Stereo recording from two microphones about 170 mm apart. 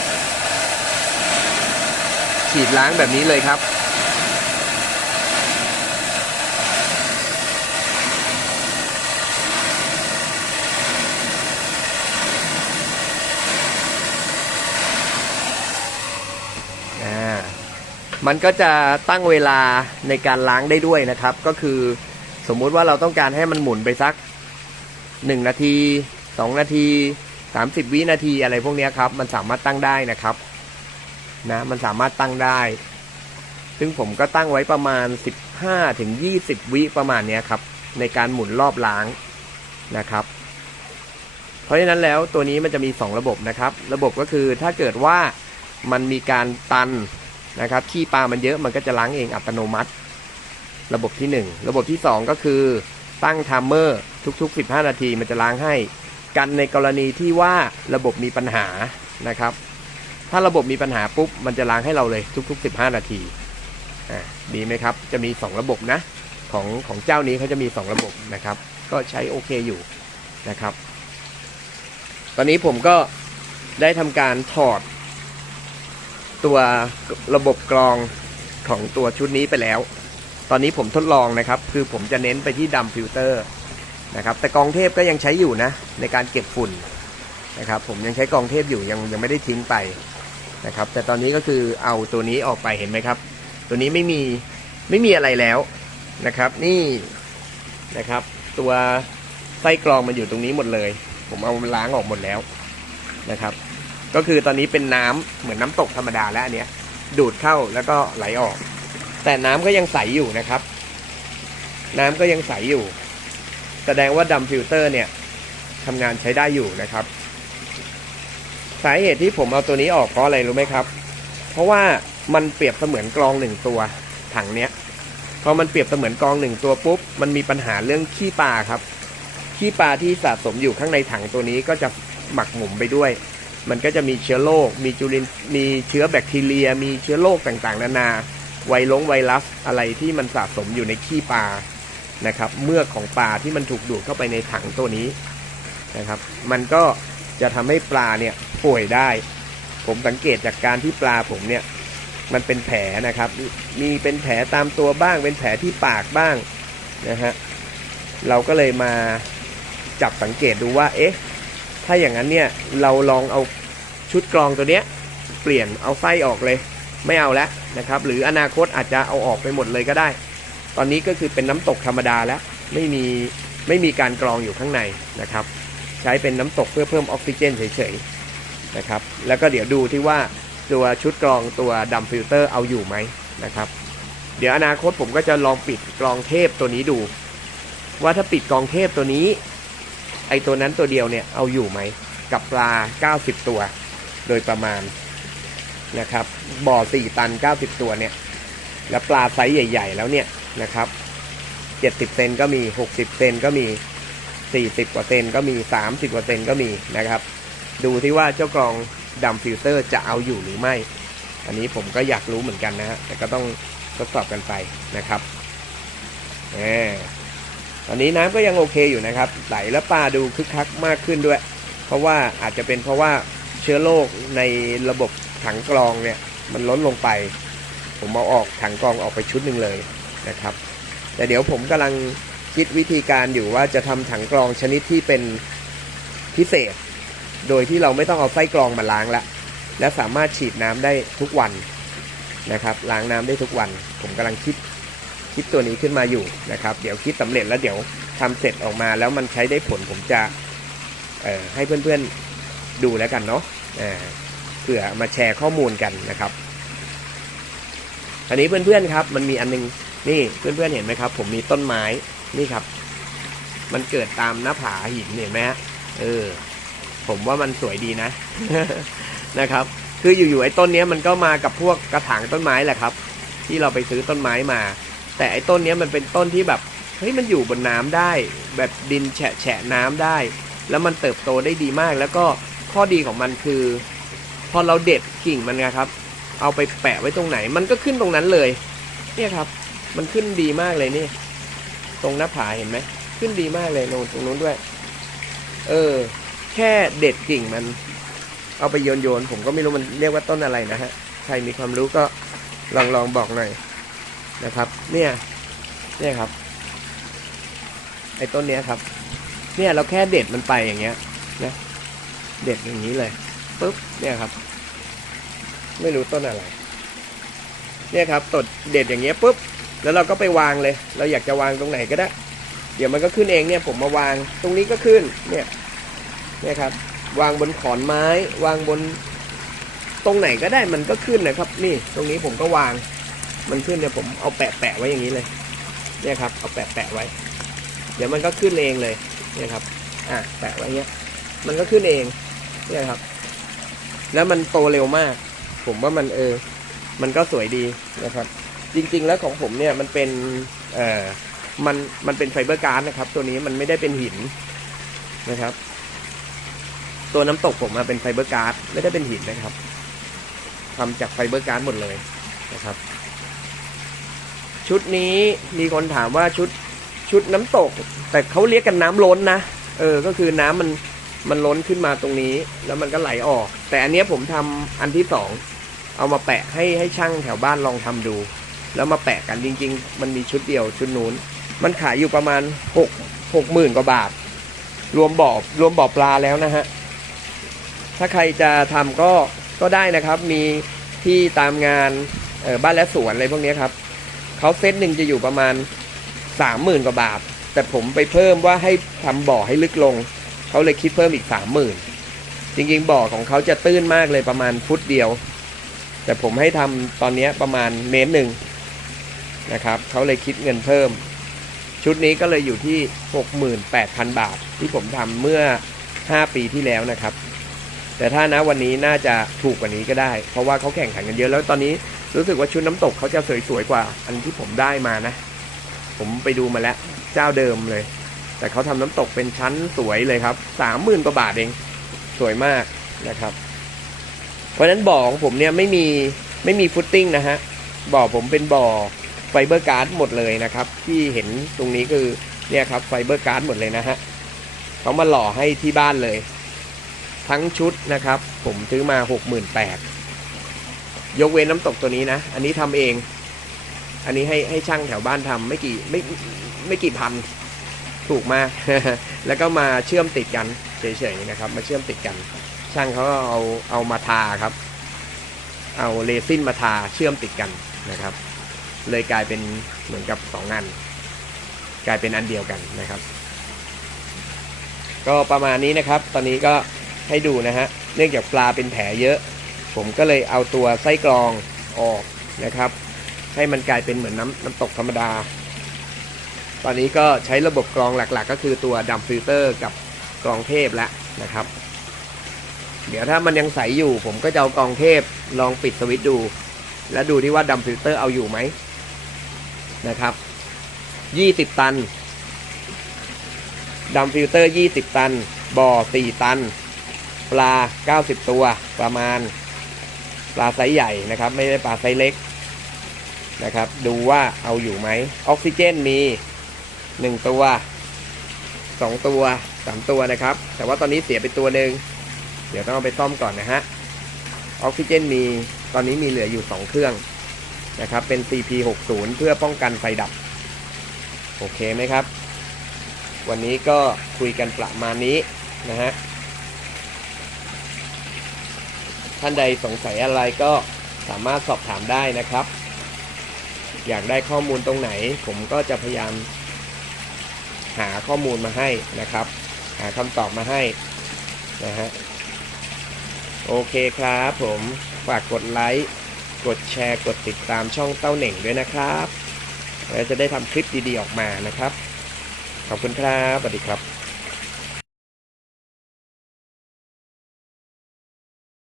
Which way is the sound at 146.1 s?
5° right (ahead or behind).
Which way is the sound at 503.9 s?
Centre (ahead or behind).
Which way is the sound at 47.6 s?
Centre (ahead or behind).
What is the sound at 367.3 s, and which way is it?
Speech, 15° right (ahead or behind).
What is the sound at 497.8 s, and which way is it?
Speech, 5° right (ahead or behind).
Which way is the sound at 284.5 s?
5° right (ahead or behind).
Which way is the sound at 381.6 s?
10° right (ahead or behind).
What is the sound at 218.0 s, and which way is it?
Speech, 10° right (ahead or behind).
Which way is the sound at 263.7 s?
Centre (ahead or behind).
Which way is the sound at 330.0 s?
10° right (ahead or behind).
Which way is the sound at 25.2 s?
5° right (ahead or behind).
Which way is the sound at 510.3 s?
5° right (ahead or behind).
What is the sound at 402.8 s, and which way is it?
Speech, 10° right (ahead or behind).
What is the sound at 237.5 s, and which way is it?
Speech, 15° right (ahead or behind).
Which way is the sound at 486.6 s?
5° right (ahead or behind).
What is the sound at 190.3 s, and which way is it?
Speech, 5° right (ahead or behind).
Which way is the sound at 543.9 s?
Centre (ahead or behind).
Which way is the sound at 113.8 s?
5° right (ahead or behind).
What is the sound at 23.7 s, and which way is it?
Speech, 5° right (ahead or behind).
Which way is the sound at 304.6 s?
15° right (ahead or behind).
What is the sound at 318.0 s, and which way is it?
Speech, 5° right (ahead or behind).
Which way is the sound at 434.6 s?
10° right (ahead or behind).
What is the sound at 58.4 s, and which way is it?
Speech, centre (ahead or behind).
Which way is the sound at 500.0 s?
10° right (ahead or behind).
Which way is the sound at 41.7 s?
5° right (ahead or behind).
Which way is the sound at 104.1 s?
10° right (ahead or behind).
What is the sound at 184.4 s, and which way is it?
Speech, 5° right (ahead or behind).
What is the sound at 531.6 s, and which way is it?
Speech, 5° right (ahead or behind).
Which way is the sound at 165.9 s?
5° right (ahead or behind).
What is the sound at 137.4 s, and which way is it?
Speech, 5° left (ahead or behind).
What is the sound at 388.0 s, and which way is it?
Speech, 5° right (ahead or behind).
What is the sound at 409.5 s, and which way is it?
Speech, centre (ahead or behind).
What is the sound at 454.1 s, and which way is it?
Speech, centre (ahead or behind).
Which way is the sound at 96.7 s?
25° right (ahead or behind).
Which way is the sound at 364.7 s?
10° right (ahead or behind).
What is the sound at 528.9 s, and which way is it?
Speech, 15° right (ahead or behind).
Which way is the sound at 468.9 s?
Centre (ahead or behind).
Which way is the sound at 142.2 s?
5° right (ahead or behind).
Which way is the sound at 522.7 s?
5° right (ahead or behind).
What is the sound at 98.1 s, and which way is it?
Speech, centre (ahead or behind).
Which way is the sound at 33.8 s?
10° right (ahead or behind).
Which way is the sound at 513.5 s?
5° right (ahead or behind).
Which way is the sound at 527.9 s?
Centre (ahead or behind).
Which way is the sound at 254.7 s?
10° right (ahead or behind).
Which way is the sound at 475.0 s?
10° right (ahead or behind).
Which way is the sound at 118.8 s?
5° right (ahead or behind).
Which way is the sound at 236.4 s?
20° right (ahead or behind).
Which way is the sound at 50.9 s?
5° right (ahead or behind).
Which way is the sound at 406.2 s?
5° right (ahead or behind).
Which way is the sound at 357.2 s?
15° right (ahead or behind).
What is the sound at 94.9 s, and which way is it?
Speech, 5° right (ahead or behind).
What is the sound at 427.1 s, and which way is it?
Speech, 10° right (ahead or behind).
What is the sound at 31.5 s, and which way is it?
Speech, 10° right (ahead or behind).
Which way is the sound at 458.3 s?
5° right (ahead or behind).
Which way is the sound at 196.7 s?
15° right (ahead or behind).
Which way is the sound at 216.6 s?
5° right (ahead or behind).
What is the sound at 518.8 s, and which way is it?
Speech, 5° right (ahead or behind).